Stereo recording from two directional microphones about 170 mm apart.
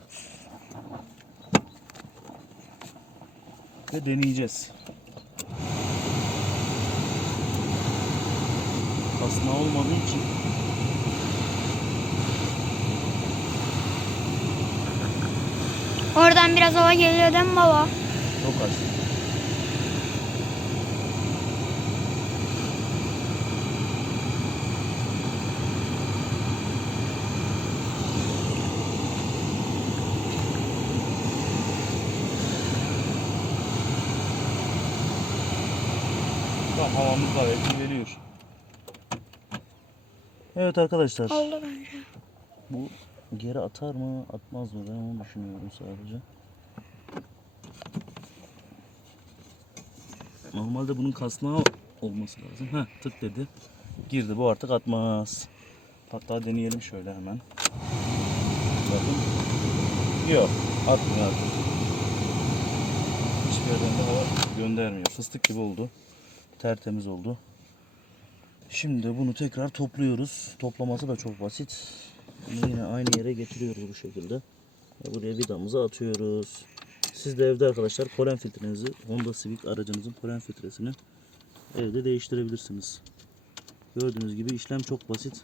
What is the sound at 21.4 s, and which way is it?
Vehicle, centre (ahead or behind).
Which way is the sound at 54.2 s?
40° left (ahead or behind).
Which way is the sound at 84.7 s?
15° left (ahead or behind).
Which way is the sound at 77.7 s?
5° left (ahead or behind).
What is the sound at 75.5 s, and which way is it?
Speech, 20° left (ahead or behind).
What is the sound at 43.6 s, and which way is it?
Speech, 20° left (ahead or behind).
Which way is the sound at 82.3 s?
30° left (ahead or behind).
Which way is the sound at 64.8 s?
50° left (ahead or behind).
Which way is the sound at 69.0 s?
25° left (ahead or behind).